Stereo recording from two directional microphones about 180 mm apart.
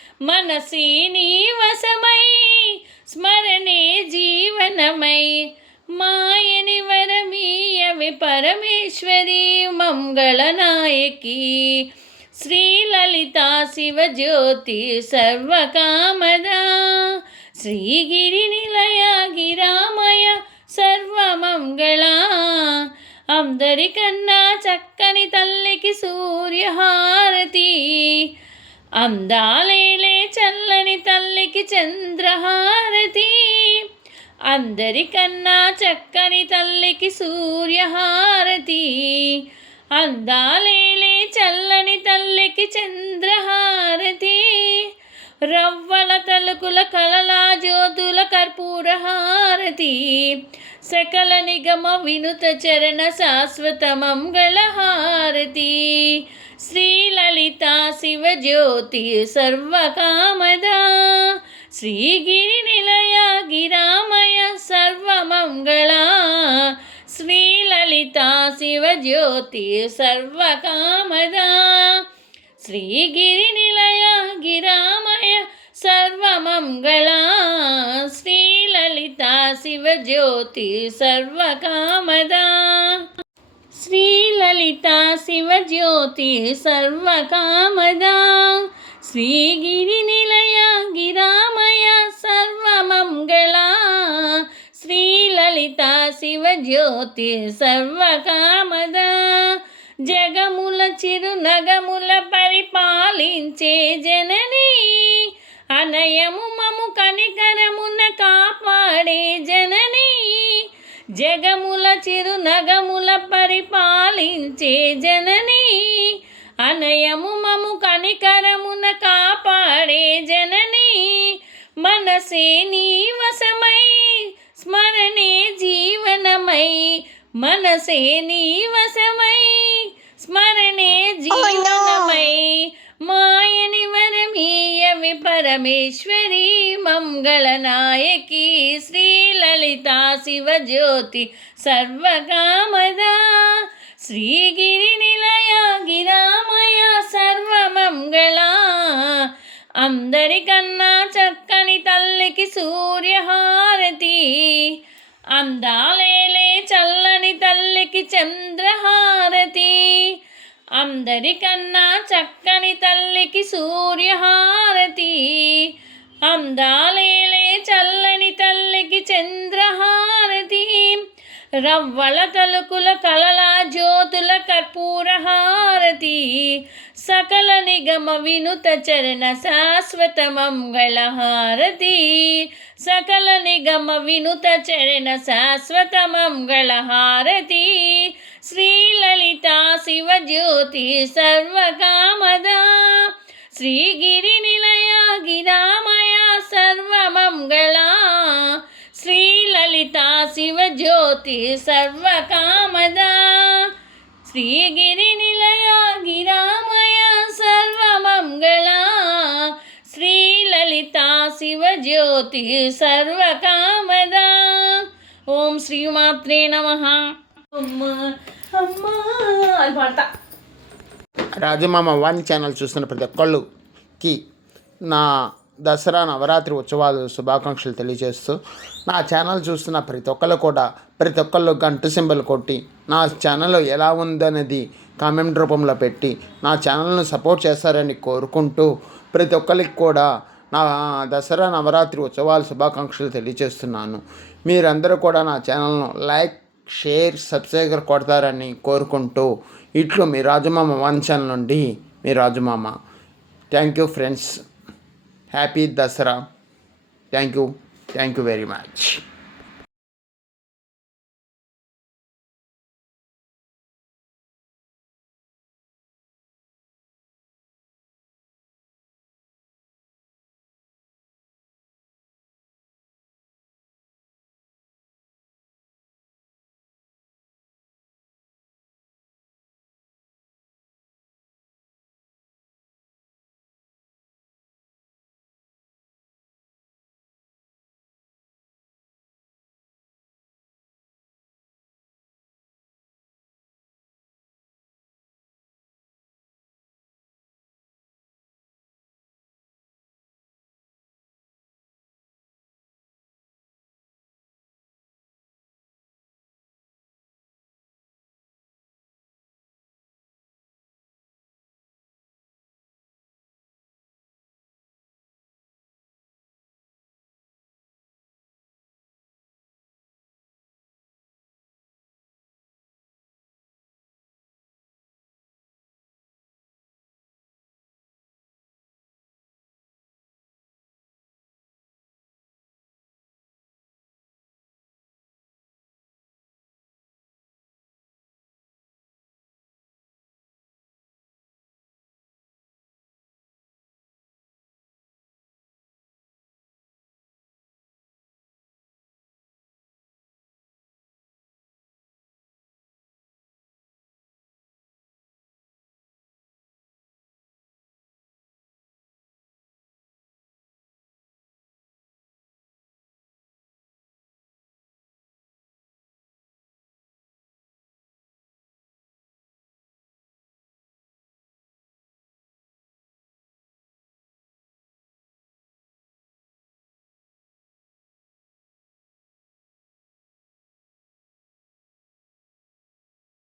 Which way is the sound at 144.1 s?
40° right (ahead or behind).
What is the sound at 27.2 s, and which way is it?
Music, 45° right (ahead or behind).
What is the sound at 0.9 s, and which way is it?
Female singing, 40° right (ahead or behind).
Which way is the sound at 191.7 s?
35° right (ahead or behind).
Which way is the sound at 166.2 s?
40° right (ahead or behind).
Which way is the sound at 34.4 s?
40° right (ahead or behind).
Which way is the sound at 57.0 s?
40° right (ahead or behind).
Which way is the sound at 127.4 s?
35° right (ahead or behind).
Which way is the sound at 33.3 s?
45° right (ahead or behind).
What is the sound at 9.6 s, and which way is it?
Female singing, 40° right (ahead or behind).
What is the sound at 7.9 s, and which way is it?
A woman's voice, 40° right (ahead or behind).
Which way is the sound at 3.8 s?
40° right (ahead or behind).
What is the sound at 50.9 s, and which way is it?
A woman's voice, 35° right (ahead or behind).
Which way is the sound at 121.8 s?
40° right (ahead or behind).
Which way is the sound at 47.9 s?
35° right (ahead or behind).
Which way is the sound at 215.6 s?
35° right (ahead or behind).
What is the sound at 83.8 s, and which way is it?
A woman's voice, 30° right (ahead or behind).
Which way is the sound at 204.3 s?
40° right (ahead or behind).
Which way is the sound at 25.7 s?
35° right (ahead or behind).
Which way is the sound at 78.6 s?
45° right (ahead or behind).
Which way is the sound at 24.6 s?
45° right (ahead or behind).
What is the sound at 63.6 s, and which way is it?
A woman's voice, 40° right (ahead or behind).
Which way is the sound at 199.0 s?
35° right (ahead or behind).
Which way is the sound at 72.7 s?
45° right (ahead or behind).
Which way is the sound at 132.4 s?
40° right (ahead or behind).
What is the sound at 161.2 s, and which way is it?
Speech, 45° right (ahead or behind).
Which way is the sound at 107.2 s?
35° right (ahead or behind).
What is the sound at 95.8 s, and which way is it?
Female singing, 30° right (ahead or behind).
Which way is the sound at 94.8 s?
30° right (ahead or behind).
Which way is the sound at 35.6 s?
40° right (ahead or behind).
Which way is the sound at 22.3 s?
Centre (ahead or behind).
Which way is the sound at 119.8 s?
45° right (ahead or behind).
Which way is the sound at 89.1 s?
30° right (ahead or behind).